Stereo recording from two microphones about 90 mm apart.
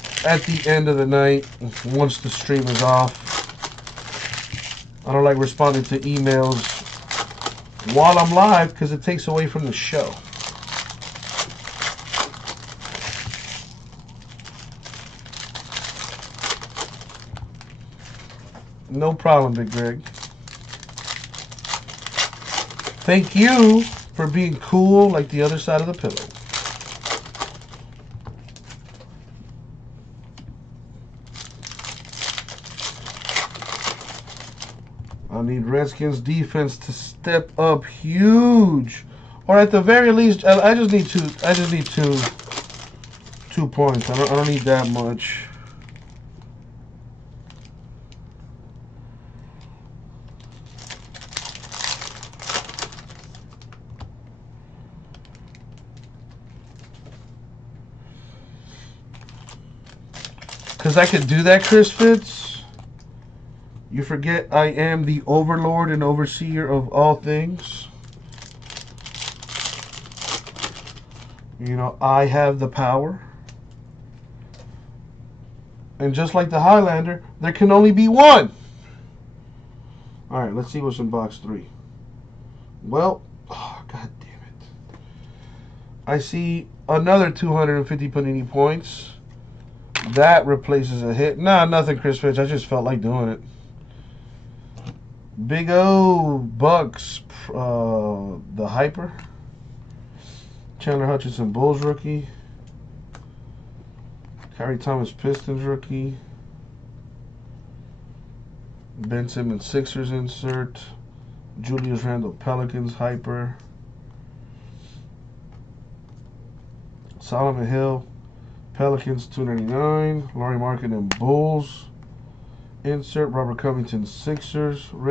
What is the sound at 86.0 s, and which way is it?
Speech, 5° right (ahead or behind).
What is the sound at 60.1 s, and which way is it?
Typewriter, centre (ahead or behind).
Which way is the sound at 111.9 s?
5° right (ahead or behind).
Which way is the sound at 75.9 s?
10° right (ahead or behind).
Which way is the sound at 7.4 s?
5° left (ahead or behind).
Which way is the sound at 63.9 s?
10° right (ahead or behind).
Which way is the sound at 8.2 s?
Centre (ahead or behind).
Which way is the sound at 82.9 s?
5° right (ahead or behind).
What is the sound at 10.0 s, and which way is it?
Crumpling, 5° left (ahead or behind).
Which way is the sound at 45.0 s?
20° right (ahead or behind).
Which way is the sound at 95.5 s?
10° right (ahead or behind).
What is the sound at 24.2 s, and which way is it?
Speech, 5° right (ahead or behind).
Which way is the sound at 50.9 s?
Centre (ahead or behind).